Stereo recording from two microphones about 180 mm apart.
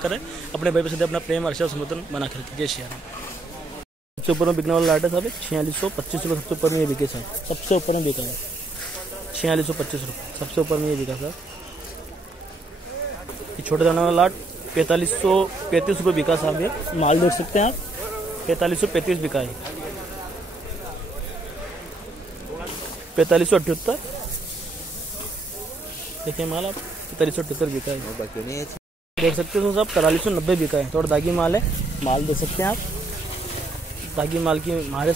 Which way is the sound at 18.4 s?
Centre (ahead or behind).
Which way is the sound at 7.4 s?
40° left (ahead or behind).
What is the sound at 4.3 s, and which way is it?
Speech, centre (ahead or behind).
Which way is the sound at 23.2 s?
Centre (ahead or behind).